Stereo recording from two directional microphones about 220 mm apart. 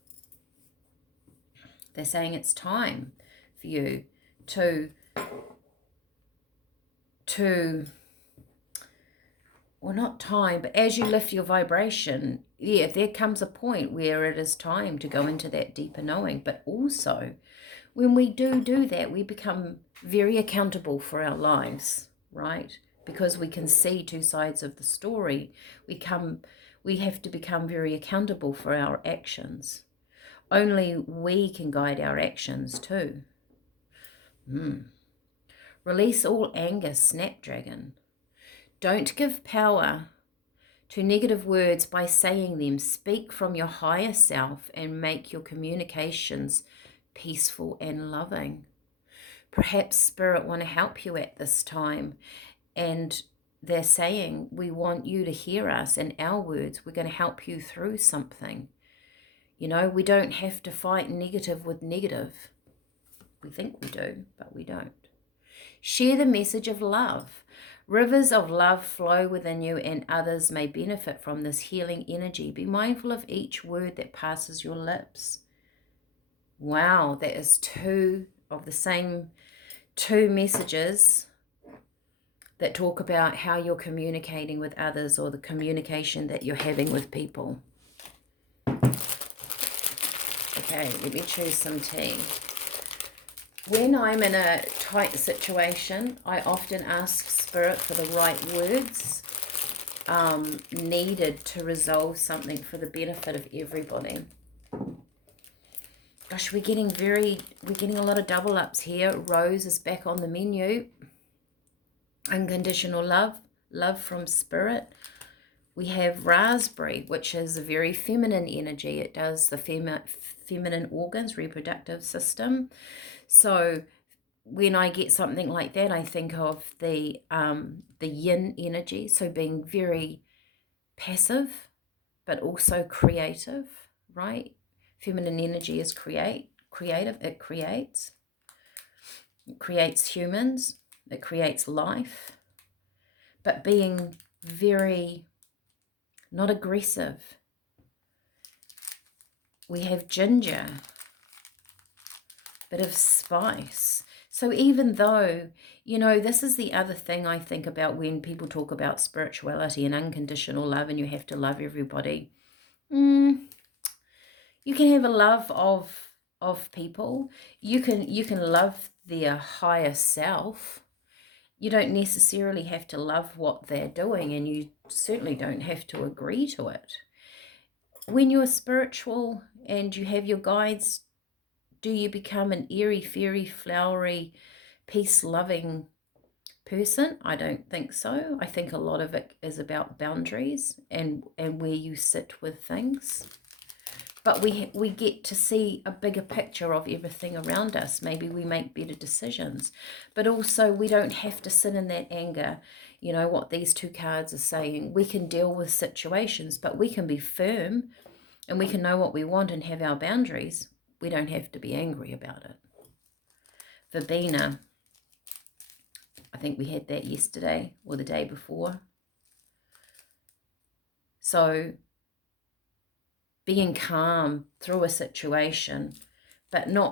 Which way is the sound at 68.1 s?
50° left (ahead or behind).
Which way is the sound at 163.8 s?
45° left (ahead or behind).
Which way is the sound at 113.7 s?
50° left (ahead or behind).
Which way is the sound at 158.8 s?
50° left (ahead or behind).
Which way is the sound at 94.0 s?
45° left (ahead or behind).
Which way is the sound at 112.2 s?
45° left (ahead or behind).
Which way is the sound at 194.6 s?
50° left (ahead or behind).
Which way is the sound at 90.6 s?
25° left (ahead or behind).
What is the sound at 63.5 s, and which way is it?
A woman's voice, 50° left (ahead or behind).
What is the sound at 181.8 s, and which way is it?
A woman's voice, 50° left (ahead or behind).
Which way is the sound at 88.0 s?
30° left (ahead or behind).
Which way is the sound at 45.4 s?
50° left (ahead or behind).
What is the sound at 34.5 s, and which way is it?
A woman's voice, 50° left (ahead or behind).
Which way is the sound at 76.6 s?
50° left (ahead or behind).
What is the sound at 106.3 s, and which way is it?
Speech, 50° left (ahead or behind).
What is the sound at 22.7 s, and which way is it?
A woman's voice, 50° left (ahead or behind).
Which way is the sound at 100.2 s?
30° left (ahead or behind).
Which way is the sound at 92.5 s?
30° left (ahead or behind).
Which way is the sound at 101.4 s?
45° left (ahead or behind).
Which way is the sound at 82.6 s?
45° left (ahead or behind).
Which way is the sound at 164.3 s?
50° left (ahead or behind).